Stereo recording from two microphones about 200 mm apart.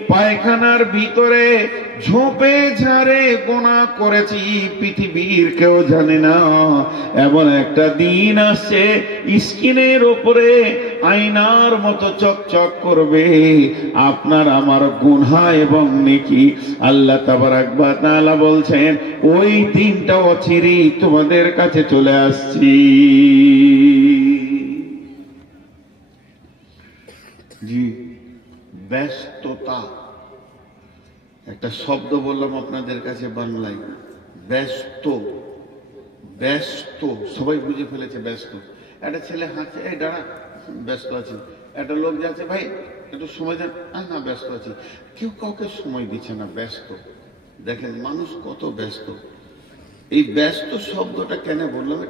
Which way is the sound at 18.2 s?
30° left (ahead or behind).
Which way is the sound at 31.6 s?
30° left (ahead or behind).